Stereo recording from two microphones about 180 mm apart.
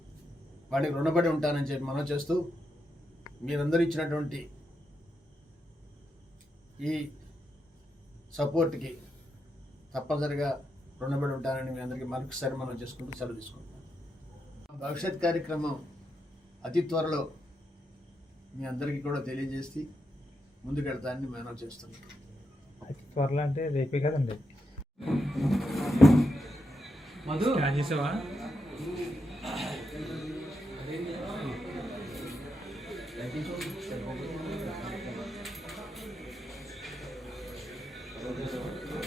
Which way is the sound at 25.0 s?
Centre (ahead or behind).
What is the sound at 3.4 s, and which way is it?
A man's voice, centre (ahead or behind).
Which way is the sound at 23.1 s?
40° left (ahead or behind).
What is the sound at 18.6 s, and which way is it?
A man's voice, 5° left (ahead or behind).